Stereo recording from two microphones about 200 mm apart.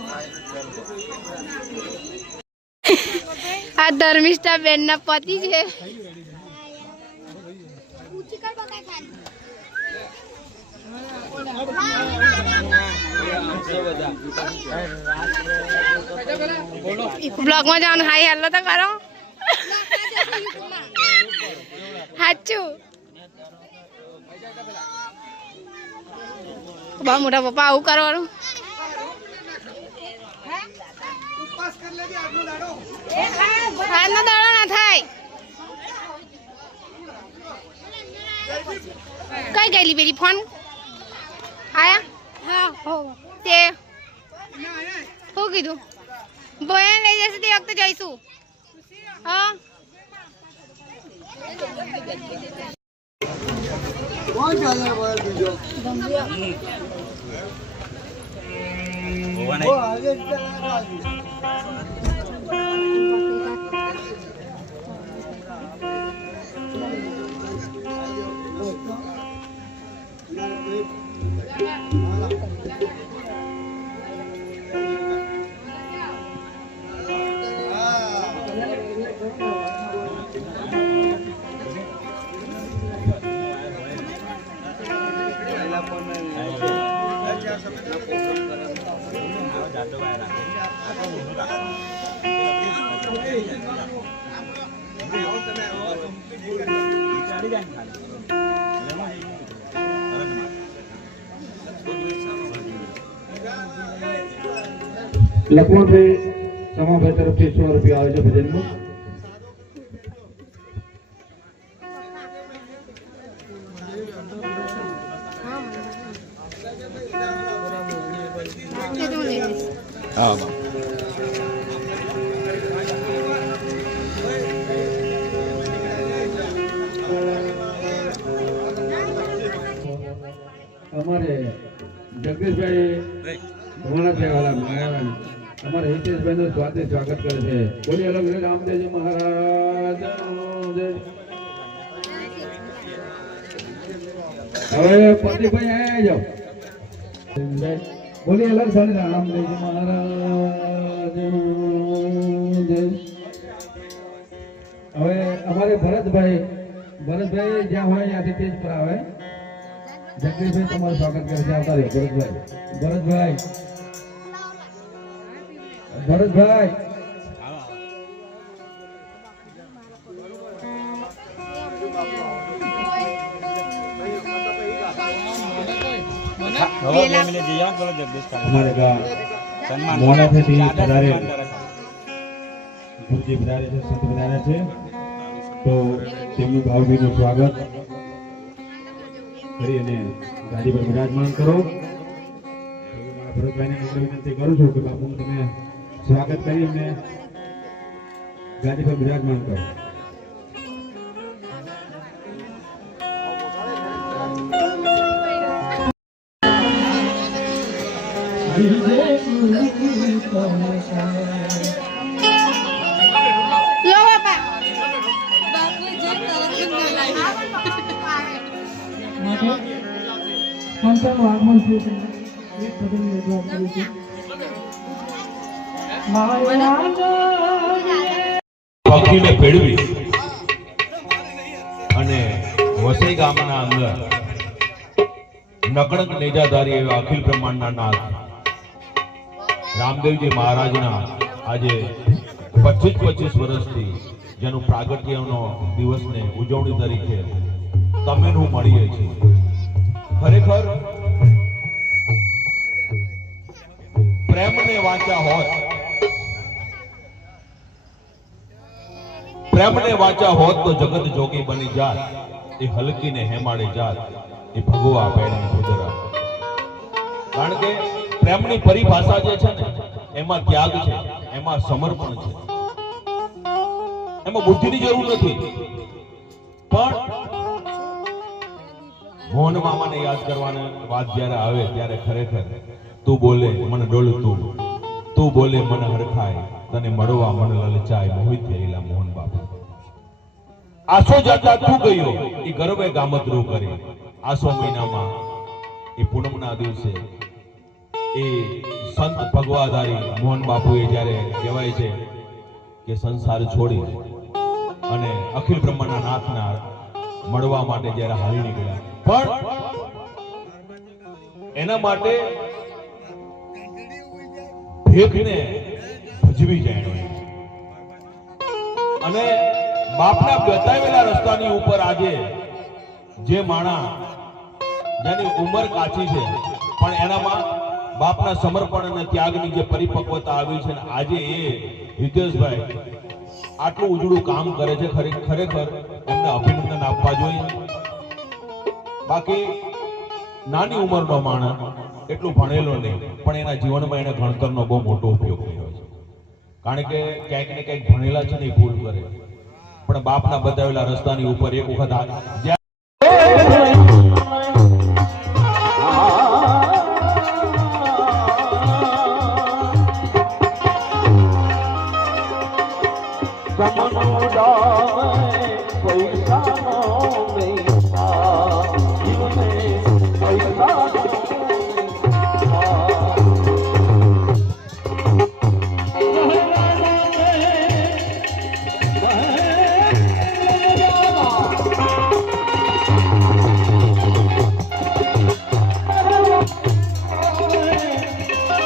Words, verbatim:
આ ધર્મિષ્ઠા બેન ના પતિ છે. બ્લોગ માં જવાનું. હાય હેલો તો કરો. સાચું બહુ મોટા પપ્પા આવું કરવાનું. દાડો ના થાય. કઈ ગયેલી પેલી ફોન આયા તે શું કીધું? ભોય લઈ જશે તે વખતે જઈશું. હા લખમણભાઈ સમાભાઈ તરફથી સો રૂપિયા આવે છે ભજનમાં. હા અમારે જગદીશભાઈ ભવાનાભાઈ વાળા માયાવાન અમારે હિતેશભાઈ નું સ્વાગત સ્વાગત કરે છે. બોલી અલગ અલગ રામદેવજી મહારાજ. હવે પતિભાઈ આયા જાઓ. બોલી અલગ સાડી રામદેવજી મહારાજ. હવે અમારે ભરતભાઈ ભરતભાઈ જ્યાં હોય ત્યાંથી તેજ પર આવે. જગદીશભાઈ તમારું સ્વાગત કરે છે. આવતા રહ્યો ભરતભાઈ. ભરતભાઈ ભરતભાઈ ગુરુજી બધારે છે, સંત બધારે છે, તો તેમનું ભાવભીનું સ્વાગત કરી અને ગાડી પર બિરાજમાન કરો. ભરતભાઈને નમ્ર વિનંતી કરું છું કે બાપુ તમે સ્વાગત કરી અને गादी पर विराजमान करो। આગમન થયું છે એક પદની રજૂઆત કરી છે પક્ષીને પેળવી અને વસઈ ગામના અંદર નકળંક નેજાધારી એવા અખિલ બ્રહ્માંડના નાથ રામદેવજી મહારાજના આજે પચીસ પચીસ વર્ષથી જેનું પ્રાગટ્યનો દિવસને ઉજવણી તરીકે તમે હું મળીએ છીએ। ખરેખર પ્રેમને વાંચા હોત પ્રેમને વાંચા હોત તો જગત જોગી બની જાત એ હલકી ને હેમાડે જાત એ ભગવા પેણી સુધરા। કારણ કે પ્રેમની પરિભાષા જે છે ને એમાં ત્યાગ છે, એમાં સમર્પણ છે, એમાં બુદ્ધિની જરૂર નથી। પણ મોહન મામાને યાદ કરવાની વાત જ્યારે આવે ત્યારે ખરેખર તું બોલે મને ડોલતું, તું બોલે મને હરખાય, તને મળવા મન લલચાય, મોહિત થયેલા મોહન બાપુ। આસો જાતા તું ગયો એ ગર્વે ગામતરું કરી। આસો મહિનામાં એ પૂનમના દિવસે એ સંત ભગવાધારી મોહન બાપુએ જ્યારે કહેવાય છે કે સંસાર છોડી અને અખિલ બ્રહ્માંડના નાથના મળવા માટે જ્યારે હાલી નીકળ્યા, પણ એના માટે ભેખને ભજવી જાય અને બાપના બતાવેલા રસ્તાની ઉપર આજે જે માણા જેની ઉંમર કાચી છે પણ એનામાં બાપના સમર્પણ અને ત્યાગની જે પરિપક્વતા આવી છે, આજે એ હિતેશભાઈ આટલું ઉજળું કામ કરે છે, ખરેખર એમને અભિનંદન આપવા જોઈએ। બાકી નાની ઉંમરનો માણસ એટલું ભણેલો નહીં પણ એના જીવનમાં એને ભણતરનો બહુ મોટો ઉપયોગ કર્યો છે। કારણ કે ક્યાંક ને ક્યાંક ભણેલા છે ને ભૂલ કરે, પણ બાપના બતાવેલા રસ્તાની ઉપર એક વખત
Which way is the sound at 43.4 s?
5° left (ahead or behind).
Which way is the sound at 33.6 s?
25° left (ahead or behind).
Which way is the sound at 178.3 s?
50° left (ahead or behind).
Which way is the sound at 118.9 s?
10° left (ahead or behind).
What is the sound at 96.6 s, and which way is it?
Music, 55° right (ahead or behind).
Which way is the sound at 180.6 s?
35° left (ahead or behind).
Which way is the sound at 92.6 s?
55° right (ahead or behind).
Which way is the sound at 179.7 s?
40° left (ahead or behind).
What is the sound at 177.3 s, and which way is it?
Music, 35° left (ahead or behind).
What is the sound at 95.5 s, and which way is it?
Music, 35° right (ahead or behind).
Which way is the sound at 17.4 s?
5° left (ahead or behind).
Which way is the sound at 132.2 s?
45° right (ahead or behind).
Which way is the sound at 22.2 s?
5° left (ahead or behind).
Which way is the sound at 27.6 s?
20° left (ahead or behind).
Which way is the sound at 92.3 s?
35° right (ahead or behind).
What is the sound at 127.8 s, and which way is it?
Music, 40° right (ahead or behind).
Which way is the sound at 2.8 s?
Centre (ahead or behind).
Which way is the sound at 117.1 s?
55° right (ahead or behind).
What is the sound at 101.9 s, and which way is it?
Music, 55° right (ahead or behind).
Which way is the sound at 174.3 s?
60° left (ahead or behind).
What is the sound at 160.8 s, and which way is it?
Speech, 60° left (ahead or behind).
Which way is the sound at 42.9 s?
10° right (ahead or behind).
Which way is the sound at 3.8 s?
5° left (ahead or behind).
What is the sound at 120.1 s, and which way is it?
Music, 45° right (ahead or behind).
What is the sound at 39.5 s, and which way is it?
A woman's voice, 20° left (ahead or behind).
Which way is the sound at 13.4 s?
45° left (ahead or behind).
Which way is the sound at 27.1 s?
5° right (ahead or behind).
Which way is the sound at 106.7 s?
55° right (ahead or behind).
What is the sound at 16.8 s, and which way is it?
Speech, 20° right (ahead or behind).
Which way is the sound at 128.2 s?
55° right (ahead or behind).